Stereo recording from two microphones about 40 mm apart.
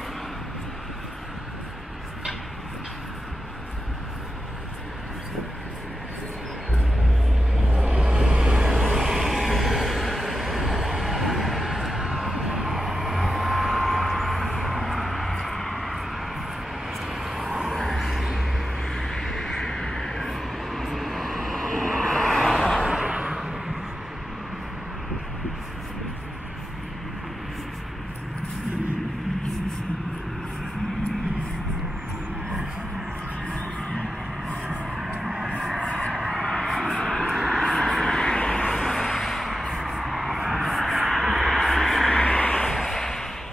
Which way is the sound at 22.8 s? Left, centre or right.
Right.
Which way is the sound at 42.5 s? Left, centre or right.
Centre.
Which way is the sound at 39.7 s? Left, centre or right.
Centre.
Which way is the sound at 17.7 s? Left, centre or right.
Centre.